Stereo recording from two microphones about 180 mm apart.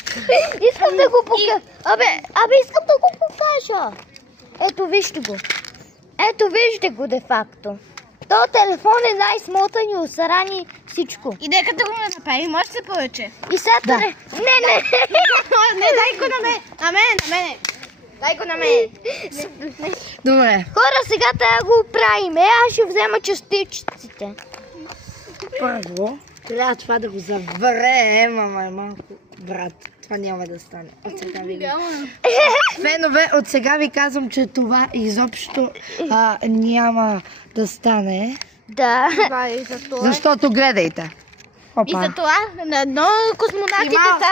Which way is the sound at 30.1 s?
50° right (ahead or behind).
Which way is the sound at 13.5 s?
15° left (ahead or behind).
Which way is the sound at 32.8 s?
65° right (ahead or behind).